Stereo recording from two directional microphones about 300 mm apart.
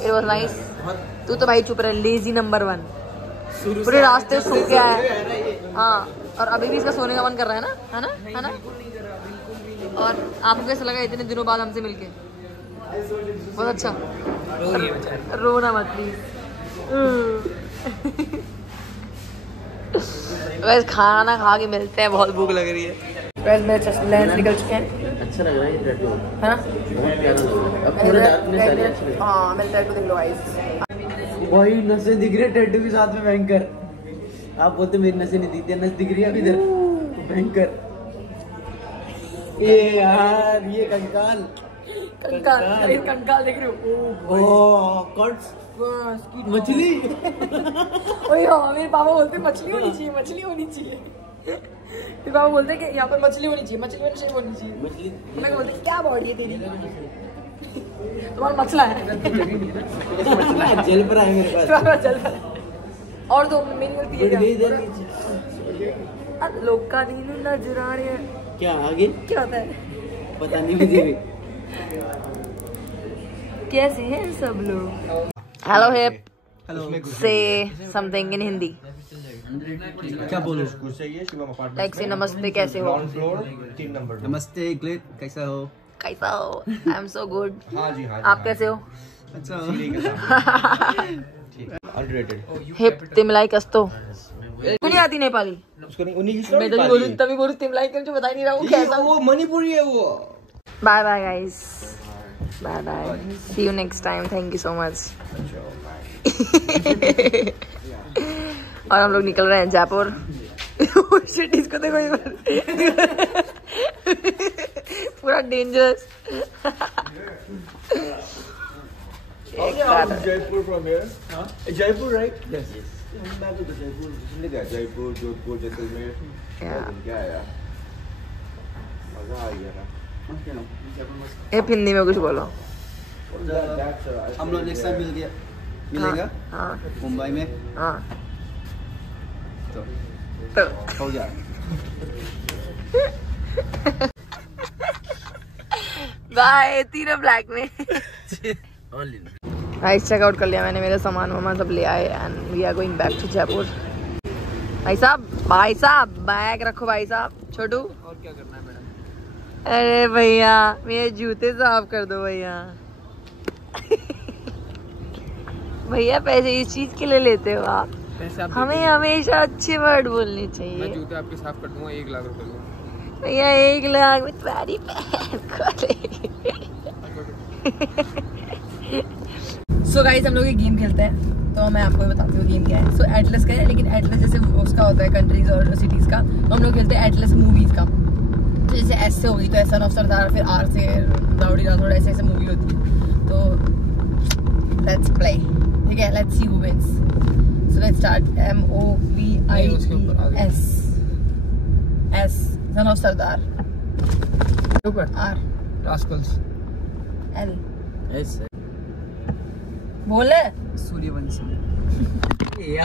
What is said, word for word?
It was nice. तू तो भाई चुप रहा, लेजी नंबर वन। पूरे रास्ते सो के आया है। हाँ, और अभी भी इसका सोने का मन कर रहा है ना, है ना, है ना? और आपको कैसा लगा इतने दिनों बाद हमसे मिलके? बहुत अच्छा। रोना मत प्लीज। वैसे खाना खा के मिलते हैं, बहुत भूख लग रही है। वैसे मेरे चश्मे लेंस निकल चुके हैं। अच्छा लग रहा है ये टैटू, है ना? बहुत प्यारा लग रहा है। अब पूरे दांत में सारे अच्छे लग रहे हैं। हां, मेरे टैटू देख लो गाइस। भाई नसें दिख रही है टैटू के साथ में, भयंकर। आप बोलते मेरी नसें नहीं दिखती, नस दिख रही है अभी इधर, भयंकर। ये यार ये कंकाल कंकाल अरे कंकाल देख रहे हो? ओ कट्स मछली। ओए हाँ, मेरे पापा बोलते मछली होनी चाहिए, मछली होनी चाहिए। फिर पापा बोलते कि यहाँ पर मछली होनी चाहिए, मछली मछली होनी चाहिए। मछली मैं बोलते क्या बॉडी है तेरी? तुम्हारा मछला है। जल पर है मेरे पास, जल पर। और दो मेरी गलती है क्या? लोग का नींद नजर आ रहे हैं क्या? आगे क्या होता है पता नहीं मुझे भी। कैसे हैं सब लोग? हेलो हिप, से समथिंग इन हिंदी। क्या बोलो? लाइक से नमस्ते, कैसे हो? नमस्ते ग्लिट, कैसा हो? कैसा हो? I am so good. आप कैसे हो? अच्छा। हिप तिमलाई कस्तो नहीं आती नेपाली? मैं तो बोलूं तभी बोलूं तिमलाई कर, जो बता नहीं रहा हूँ कैसा। वो मणिपुरी है वो। Bye bye guys, bye bye, C you next time, thank you so much. और हम लोग निकल रहे हैं जयपुर। शिट, इसको देखो पूरा dangerous. Jaipur from here? Jaipur right? Yes yes. मैं तो जयपुर सुनने गया, जयपुर जोधपुर जैसलमेर। क्या आया, मजा आ गया ना। ये हिंदी में कुछ बोलो। हम लोग नेक्स्ट टाइम मिल गया मिलेगा हाँ मुंबई में। हाँ तो तो हो गया। बाय, तीनों ब्लैक में। राइस चेकआउट कर लिया मैंने, मेरे सामान वामान सब ले आए and we are going back to Jaipur. भाई साहब, भाई साहब बैग रखो भाई साहब। छोटू और क्या करना है मैडम? अरे भैया मेरे जूते साफ कर दो भैया। भैया पैसे इस चीज के लिए लेते हो आप? पैसे आप हमें हमेशा अच्छे वर्ड बोलने चाहिए। मैं जूते आपके साफ कर दूंगा, एक लाख रुपए दूंगा भैया। एक लाख में तुम्हारी सो गाइस हम लोग एक गेम खेलते हैं, तो मैं आपको बताती हूँ गेम क्या है। सो so, एटलस का है, लेकिन एटलस जैसे उसका होता है कंट्रीज और सिटीज का, तो हम लोग खेलते हैं एटलस मूवीज का। तो जैसे एस से होगी तो एहसान ऑफ सरदार, फिर आर से दाऊड़ी राठौड़, ऐसे ऐसे मूवी होती है। तो लेट्स प्ले, ठीक है? Let's see who wins. So let's start. M O V I S S son of Sardar. Are Rascals. L S बोले सूर्यवंशी।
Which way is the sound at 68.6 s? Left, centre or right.
Centre.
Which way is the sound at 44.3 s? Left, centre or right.
Left.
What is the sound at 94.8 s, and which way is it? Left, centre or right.
A woman's voice, centre.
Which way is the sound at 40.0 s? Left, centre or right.
Left.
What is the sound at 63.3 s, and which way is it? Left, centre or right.
A woman's voice, centre.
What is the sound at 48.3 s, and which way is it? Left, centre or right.
A woman's voice, centre.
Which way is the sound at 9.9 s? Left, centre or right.
Centre.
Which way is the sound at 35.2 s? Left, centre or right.
Left.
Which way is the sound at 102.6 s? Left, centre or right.
Centre.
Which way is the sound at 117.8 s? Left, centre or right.
Centre.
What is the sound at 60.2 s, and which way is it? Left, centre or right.
Speech, left.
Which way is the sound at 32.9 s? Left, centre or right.
Left.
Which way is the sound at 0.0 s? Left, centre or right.
Centre.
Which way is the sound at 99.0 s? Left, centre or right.
Right.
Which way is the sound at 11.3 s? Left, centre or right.
Centre.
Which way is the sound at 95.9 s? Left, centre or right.
Right.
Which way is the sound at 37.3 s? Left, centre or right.
Left.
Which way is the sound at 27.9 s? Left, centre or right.
Centre.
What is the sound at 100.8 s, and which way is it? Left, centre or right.
A woman's voice, centre.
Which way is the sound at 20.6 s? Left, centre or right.
Centre.